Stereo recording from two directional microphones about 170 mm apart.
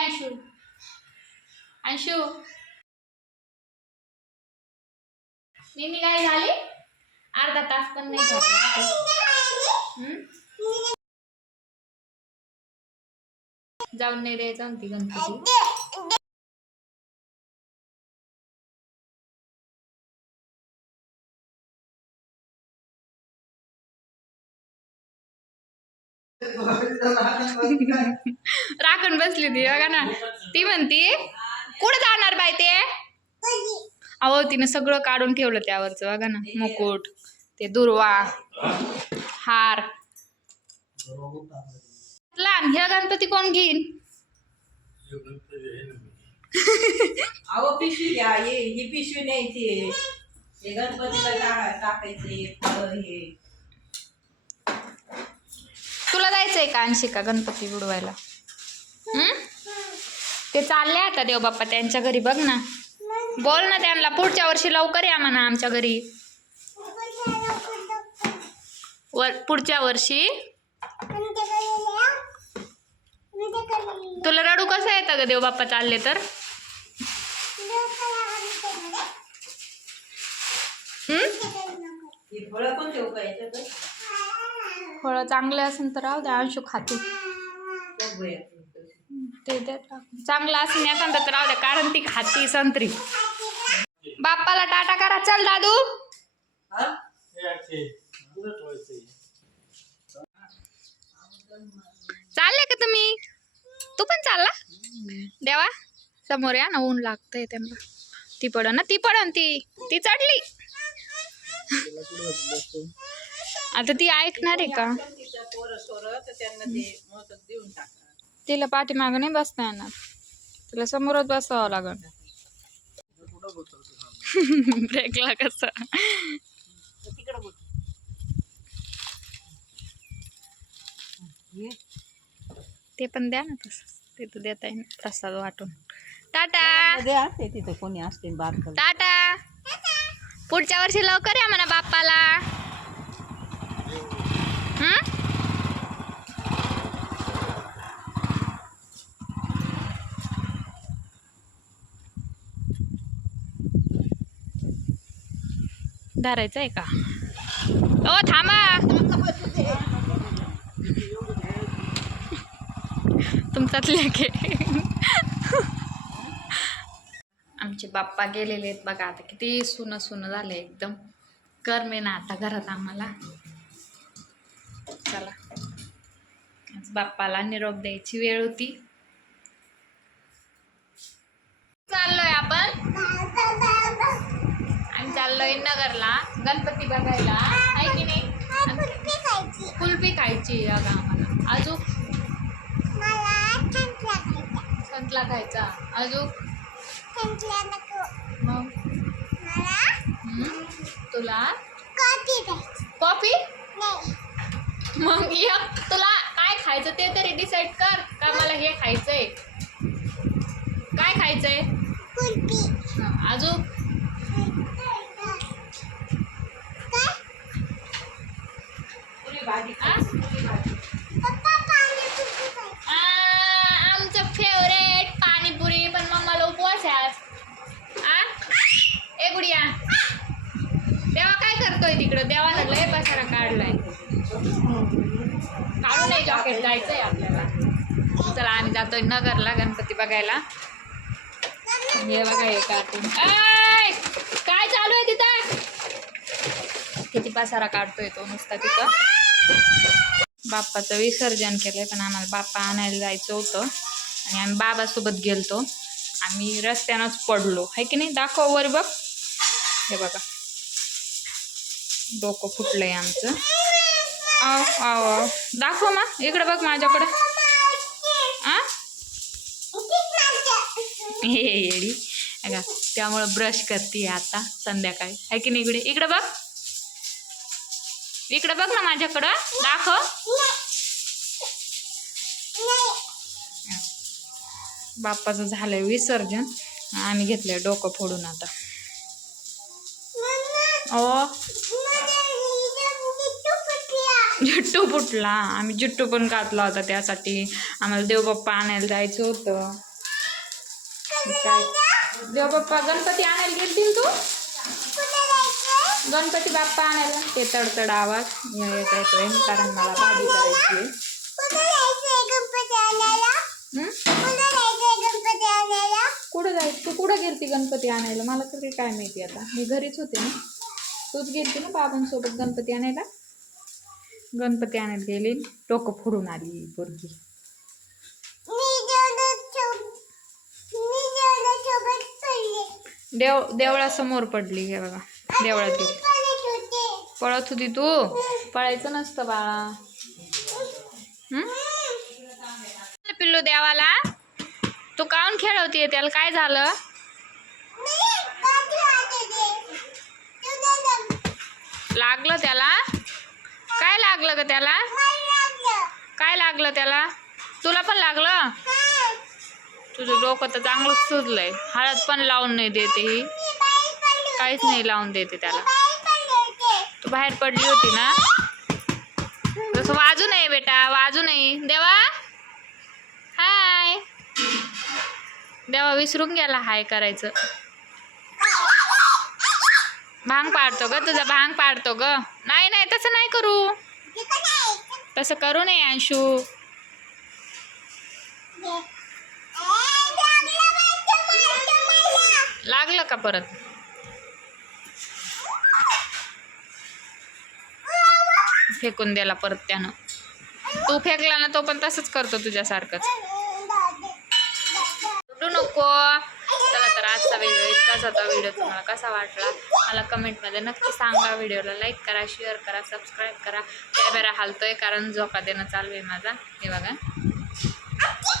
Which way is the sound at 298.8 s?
20° right (ahead or behind).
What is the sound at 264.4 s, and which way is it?
Speech, 5° left (ahead or behind).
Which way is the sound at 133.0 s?
Centre (ahead or behind).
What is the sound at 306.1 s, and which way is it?
Speech, 25° right (ahead or behind).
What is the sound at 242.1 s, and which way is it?
Speech, 30° right (ahead or behind).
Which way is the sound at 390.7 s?
20° left (ahead or behind).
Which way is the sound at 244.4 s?
35° right (ahead or behind).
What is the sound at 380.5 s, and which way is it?
A woman's voice, 15° left (ahead or behind).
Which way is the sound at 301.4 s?
15° right (ahead or behind).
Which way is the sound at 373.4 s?
30° left (ahead or behind).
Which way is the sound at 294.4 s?
5° left (ahead or behind).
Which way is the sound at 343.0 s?
10° left (ahead or behind).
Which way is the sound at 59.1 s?
20° left (ahead or behind).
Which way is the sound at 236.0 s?
20° right (ahead or behind).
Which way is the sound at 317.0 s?
20° right (ahead or behind).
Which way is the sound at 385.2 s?
40° left (ahead or behind).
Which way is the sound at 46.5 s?
15° left (ahead or behind).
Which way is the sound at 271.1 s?
5° left (ahead or behind).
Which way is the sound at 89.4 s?
Centre (ahead or behind).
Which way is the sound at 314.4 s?
5° left (ahead or behind).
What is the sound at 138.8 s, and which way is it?
Speech, centre (ahead or behind).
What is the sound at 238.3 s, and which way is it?
Speech, centre (ahead or behind).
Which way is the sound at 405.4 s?
5° right (ahead or behind).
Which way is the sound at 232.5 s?
40° right (ahead or behind).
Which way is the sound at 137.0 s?
20° right (ahead or behind).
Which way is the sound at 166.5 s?
Centre (ahead or behind).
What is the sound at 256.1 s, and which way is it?
Speech, centre (ahead or behind).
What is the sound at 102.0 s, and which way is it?
A woman's voice, centre (ahead or behind).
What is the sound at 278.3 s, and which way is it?
Speech, centre (ahead or behind).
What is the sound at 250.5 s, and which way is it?
Speech, 5° right (ahead or behind).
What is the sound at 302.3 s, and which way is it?
Speech, 25° right (ahead or behind).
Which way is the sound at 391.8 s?
25° left (ahead or behind).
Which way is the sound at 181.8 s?
5° right (ahead or behind).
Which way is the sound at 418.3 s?
Centre (ahead or behind).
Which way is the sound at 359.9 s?
10° left (ahead or behind).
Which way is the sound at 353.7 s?
15° left (ahead or behind).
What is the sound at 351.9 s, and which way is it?
Speech, 15° left (ahead or behind).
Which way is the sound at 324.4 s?
Centre (ahead or behind).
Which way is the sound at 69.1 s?
5° left (ahead or behind).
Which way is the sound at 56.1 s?
10° left (ahead or behind).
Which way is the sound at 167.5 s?
Centre (ahead or behind).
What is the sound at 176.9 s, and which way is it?
A woman's voice, centre (ahead or behind).